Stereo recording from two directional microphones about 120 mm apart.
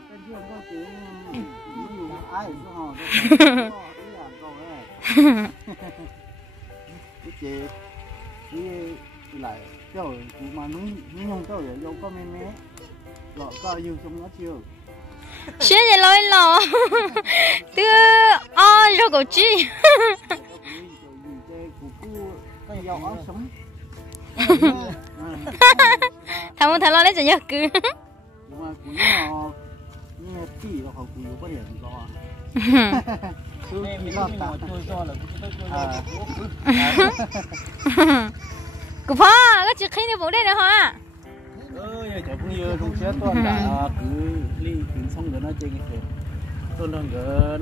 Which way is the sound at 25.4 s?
25° right (ahead or behind).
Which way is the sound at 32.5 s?
20° right (ahead or behind).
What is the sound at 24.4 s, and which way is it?
Speech, 30° right (ahead or behind).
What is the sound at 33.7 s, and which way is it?
Speech, 40° right (ahead or behind).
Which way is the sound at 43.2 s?
25° right (ahead or behind).